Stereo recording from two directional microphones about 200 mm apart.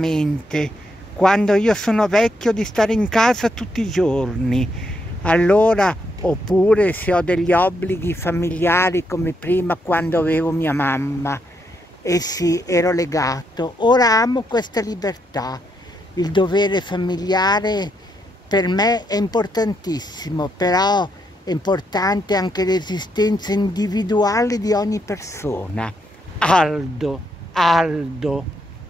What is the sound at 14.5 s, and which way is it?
Speech, 20° left (ahead or behind).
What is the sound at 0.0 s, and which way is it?
Speech, 5° left (ahead or behind).